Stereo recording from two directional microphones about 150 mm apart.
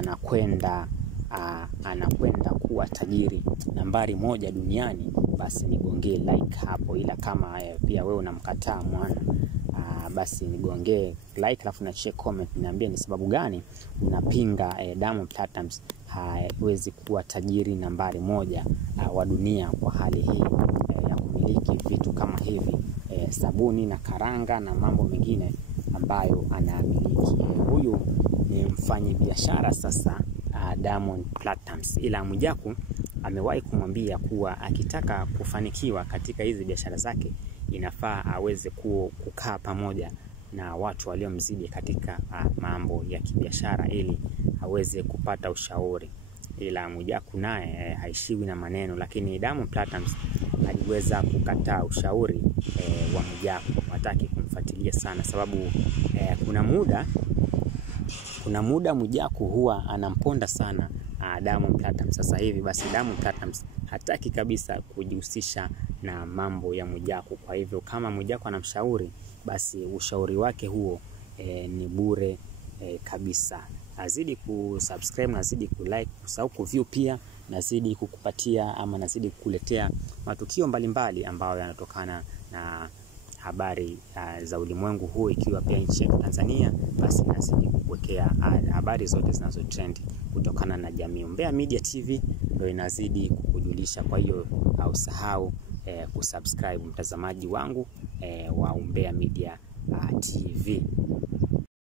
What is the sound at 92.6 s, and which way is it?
Speech, 40° right (ahead or behind).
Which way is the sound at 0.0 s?
25° right (ahead or behind).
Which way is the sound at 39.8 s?
10° right (ahead or behind).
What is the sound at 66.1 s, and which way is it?
Speech, 25° right (ahead or behind).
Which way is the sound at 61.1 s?
45° right (ahead or behind).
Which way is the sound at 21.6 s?
30° right (ahead or behind).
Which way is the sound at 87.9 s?
20° right (ahead or behind).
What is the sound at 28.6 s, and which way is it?
Speech, 25° right (ahead or behind).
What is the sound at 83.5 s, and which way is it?
Speech, 15° right (ahead or behind).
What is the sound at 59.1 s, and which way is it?
Speech, 30° right (ahead or behind).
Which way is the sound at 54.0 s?
15° right (ahead or behind).